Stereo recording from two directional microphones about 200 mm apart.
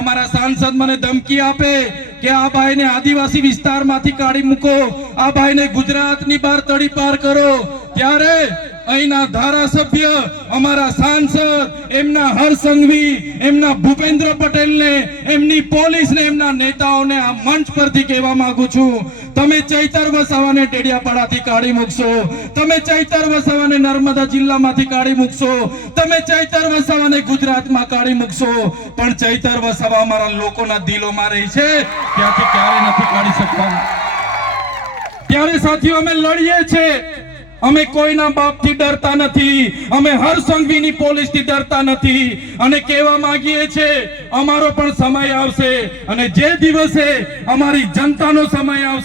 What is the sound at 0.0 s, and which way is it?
A man's voice, 45° right (ahead or behind).